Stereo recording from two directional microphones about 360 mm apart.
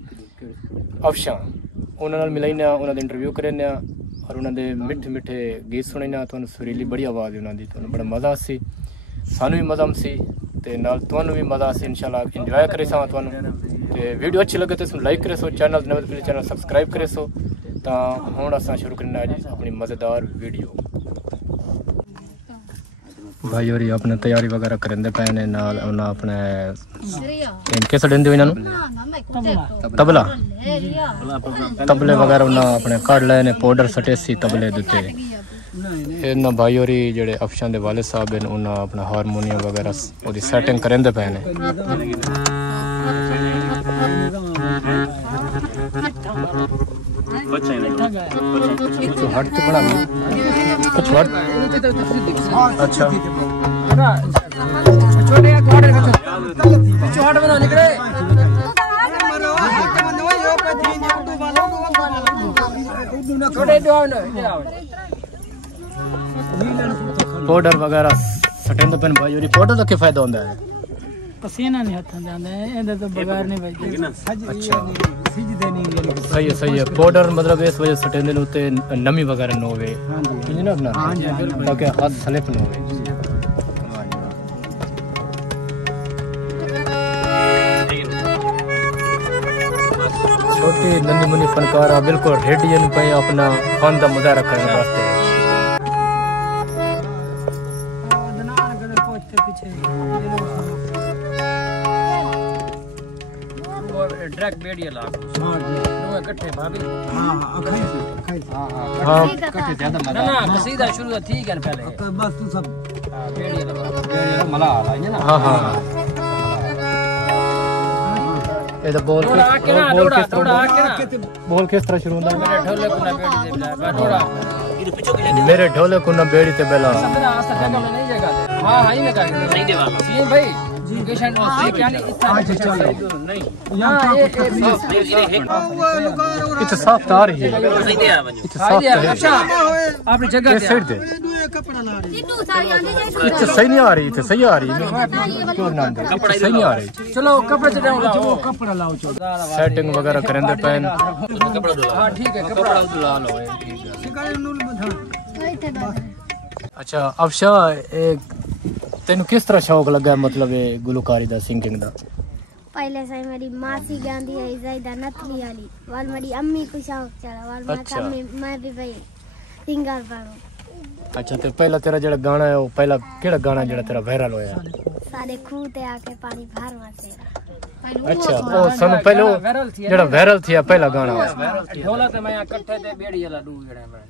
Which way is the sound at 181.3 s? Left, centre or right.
Centre.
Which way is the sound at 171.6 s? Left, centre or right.
Centre.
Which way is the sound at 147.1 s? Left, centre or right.
Centre.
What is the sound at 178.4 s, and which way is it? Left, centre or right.
Speech, centre.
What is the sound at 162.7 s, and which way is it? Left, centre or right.
Speech, centre.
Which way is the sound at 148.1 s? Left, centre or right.
Centre.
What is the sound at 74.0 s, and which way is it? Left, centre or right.
Speech, centre.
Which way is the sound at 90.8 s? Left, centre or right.
Centre.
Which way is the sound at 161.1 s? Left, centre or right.
Centre.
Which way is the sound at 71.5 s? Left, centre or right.
Centre.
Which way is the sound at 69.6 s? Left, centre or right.
Centre.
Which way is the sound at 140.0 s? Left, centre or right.
Right.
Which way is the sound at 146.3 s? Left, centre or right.
Centre.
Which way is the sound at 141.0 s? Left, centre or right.
Left.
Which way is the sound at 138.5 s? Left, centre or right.
Centre.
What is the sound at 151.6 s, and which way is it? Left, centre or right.
Speech, centre.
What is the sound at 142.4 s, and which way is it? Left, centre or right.
Speech, centre.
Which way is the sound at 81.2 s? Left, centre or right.
Centre.